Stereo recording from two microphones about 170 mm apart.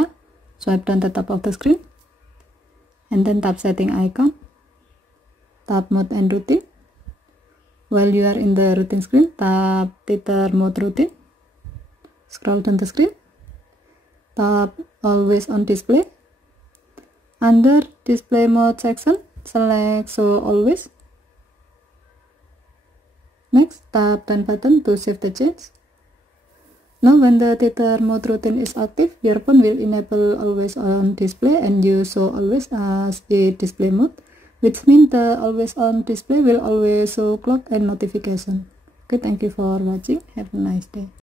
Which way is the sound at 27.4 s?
15° right (ahead or behind).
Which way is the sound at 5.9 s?
20° right (ahead or behind).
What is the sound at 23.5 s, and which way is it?
Speech, 25° right (ahead or behind).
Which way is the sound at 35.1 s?
15° right (ahead or behind).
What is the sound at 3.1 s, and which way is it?
Speech, 5° right (ahead or behind).